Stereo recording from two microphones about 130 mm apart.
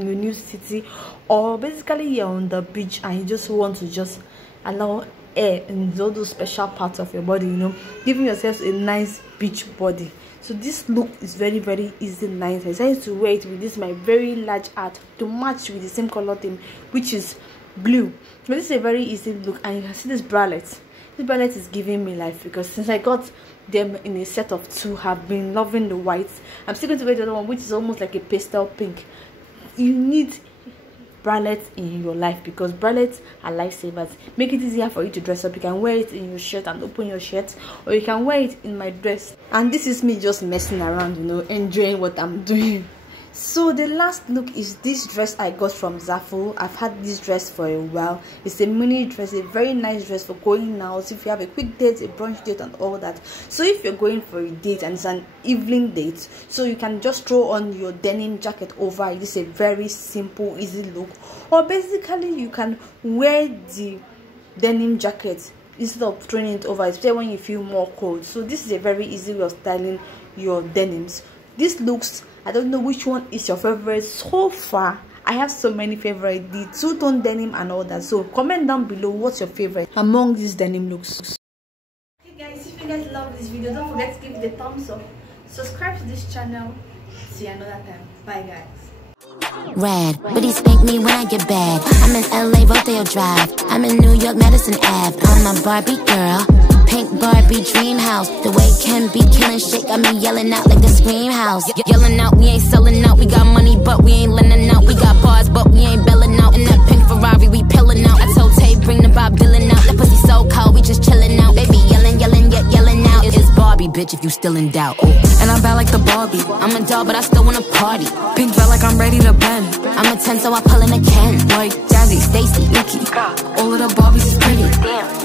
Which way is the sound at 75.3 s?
15° left (ahead or behind).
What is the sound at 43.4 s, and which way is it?
A woman's voice, 30° left (ahead or behind).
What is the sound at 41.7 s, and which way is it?
Speech, 35° left (ahead or behind).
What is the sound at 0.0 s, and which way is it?
Speech, 10° left (ahead or behind).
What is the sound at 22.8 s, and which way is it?
A woman's voice, centre (ahead or behind).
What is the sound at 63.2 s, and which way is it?
A woman's voice, 20° left (ahead or behind).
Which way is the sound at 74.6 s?
35° left (ahead or behind).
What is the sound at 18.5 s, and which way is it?
Speech, 15° left (ahead or behind).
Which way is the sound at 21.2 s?
15° left (ahead or behind).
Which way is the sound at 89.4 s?
Centre (ahead or behind).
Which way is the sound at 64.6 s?
20° left (ahead or behind).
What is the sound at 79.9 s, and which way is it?
Speech, 45° left (ahead or behind).